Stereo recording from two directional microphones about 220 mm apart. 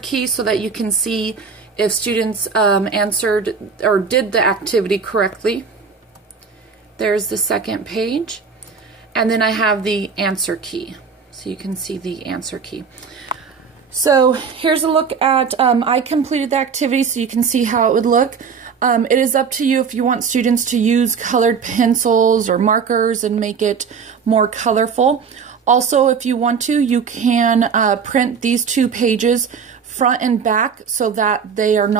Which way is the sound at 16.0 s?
30° right (ahead or behind).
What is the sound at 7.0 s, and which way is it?
A woman's voice, centre (ahead or behind).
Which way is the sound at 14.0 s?
20° right (ahead or behind).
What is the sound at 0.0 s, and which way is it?
A woman's voice, centre (ahead or behind).